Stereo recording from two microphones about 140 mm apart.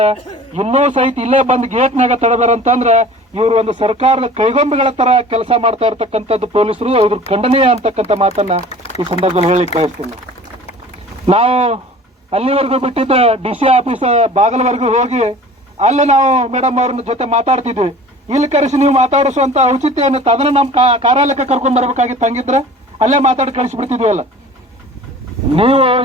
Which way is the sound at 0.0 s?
45° right (ahead or behind).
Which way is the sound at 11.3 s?
45° right (ahead or behind).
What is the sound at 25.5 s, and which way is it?
Speech, 40° right (ahead or behind).